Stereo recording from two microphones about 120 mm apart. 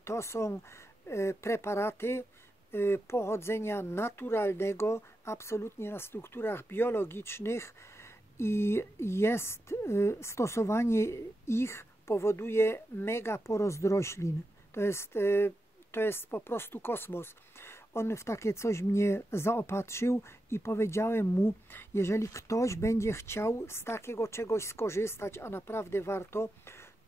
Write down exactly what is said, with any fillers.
To są preparaty pochodzenia naturalnego, absolutnie na strukturach biologicznych i jest stosowanie ich powoduje mega porost roślin. To jest, to jest po prostu kosmos. On w takie coś mnie zaopatrzył i powiedziałem mu, jeżeli ktoś będzie chciał z takiego czegoś skorzystać, a naprawdę warto,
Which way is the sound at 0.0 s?
25° left (ahead or behind).